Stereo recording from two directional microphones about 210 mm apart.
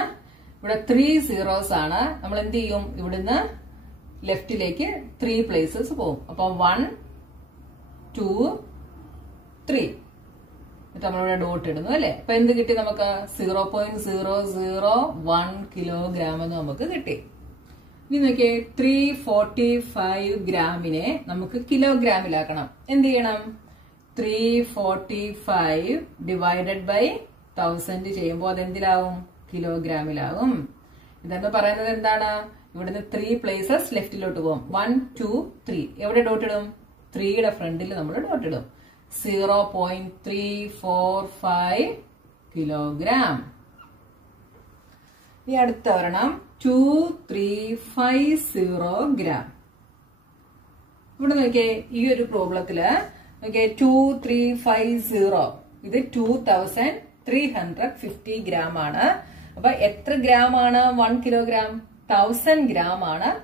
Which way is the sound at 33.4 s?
25° right (ahead or behind).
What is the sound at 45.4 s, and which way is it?
A woman's voice, 35° right (ahead or behind).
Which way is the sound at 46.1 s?
25° right (ahead or behind).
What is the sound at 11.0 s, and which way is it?
A woman's voice, 25° right (ahead or behind).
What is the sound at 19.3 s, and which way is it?
A woman's voice, 25° right (ahead or behind).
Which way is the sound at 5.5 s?
25° right (ahead or behind).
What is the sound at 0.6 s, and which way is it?
A woman's voice, 25° right (ahead or behind).